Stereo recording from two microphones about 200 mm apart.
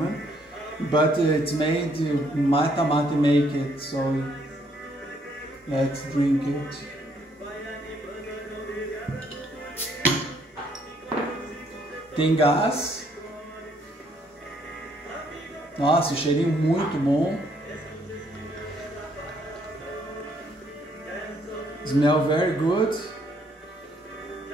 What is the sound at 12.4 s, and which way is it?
A man's voice, 30° left (ahead or behind).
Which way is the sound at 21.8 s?
25° left (ahead or behind).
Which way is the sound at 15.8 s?
30° left (ahead or behind).